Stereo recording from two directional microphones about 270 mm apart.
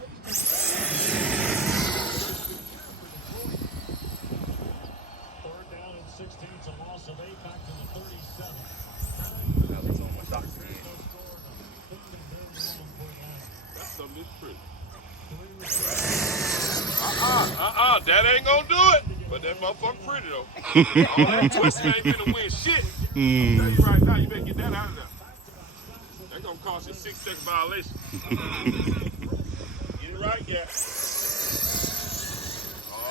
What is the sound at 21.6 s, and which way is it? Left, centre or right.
Speech, left.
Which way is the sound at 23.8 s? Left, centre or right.
Centre.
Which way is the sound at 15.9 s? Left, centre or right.
Centre.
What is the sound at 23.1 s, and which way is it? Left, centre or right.
Speech, centre.